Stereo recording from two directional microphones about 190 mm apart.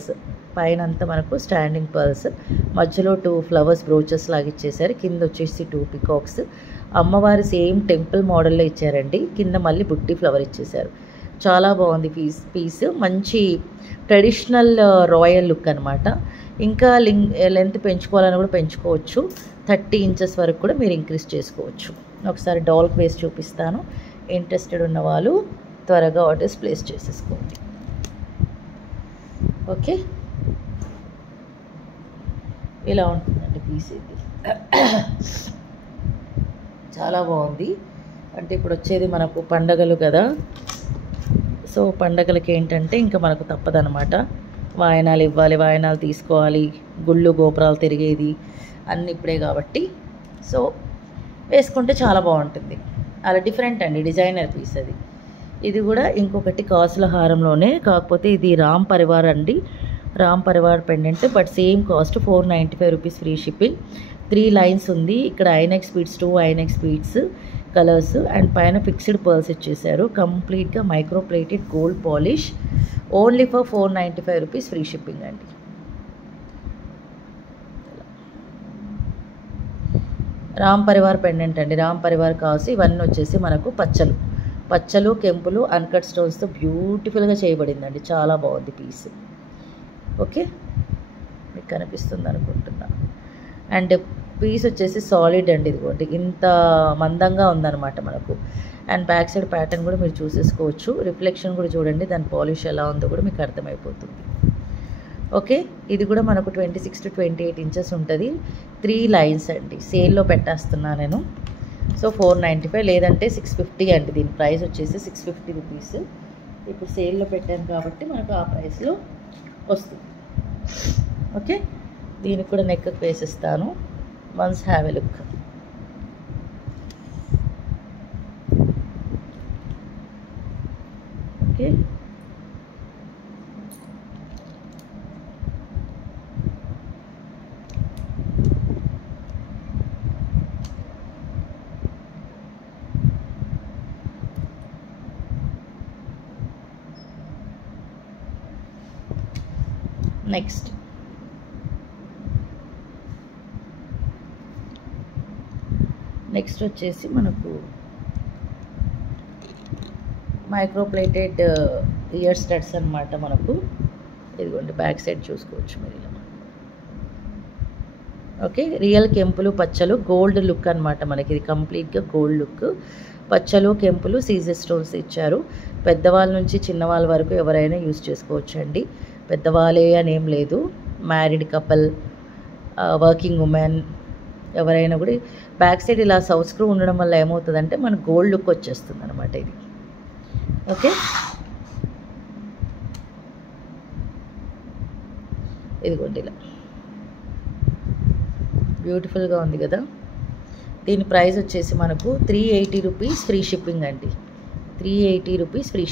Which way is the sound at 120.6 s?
20° right (ahead or behind).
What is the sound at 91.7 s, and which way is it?
Speech, 10° right (ahead or behind).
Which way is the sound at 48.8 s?
Centre (ahead or behind).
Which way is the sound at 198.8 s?
5° right (ahead or behind).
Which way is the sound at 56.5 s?
25° right (ahead or behind).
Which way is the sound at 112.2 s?
5° right (ahead or behind).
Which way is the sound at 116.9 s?
35° right (ahead or behind).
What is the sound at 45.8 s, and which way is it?
Speech, 30° right (ahead or behind).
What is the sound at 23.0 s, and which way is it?
A woman's voice, 10° right (ahead or behind).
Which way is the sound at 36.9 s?
15° right (ahead or behind).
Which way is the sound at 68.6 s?
35° right (ahead or behind).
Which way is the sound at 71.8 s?
5° right (ahead or behind).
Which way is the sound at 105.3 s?
5° right (ahead or behind).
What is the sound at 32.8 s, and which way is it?
Speech, 5° right (ahead or behind).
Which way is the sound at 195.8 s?
5° right (ahead or behind).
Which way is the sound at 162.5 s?
30° right (ahead or behind).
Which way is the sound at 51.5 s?
10° right (ahead or behind).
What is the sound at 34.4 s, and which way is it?
Cough, 25° right (ahead or behind).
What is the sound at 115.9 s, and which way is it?
Speech, 20° right (ahead or behind).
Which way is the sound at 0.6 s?
10° right (ahead or behind).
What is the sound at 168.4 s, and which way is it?
Speech, centre (ahead or behind).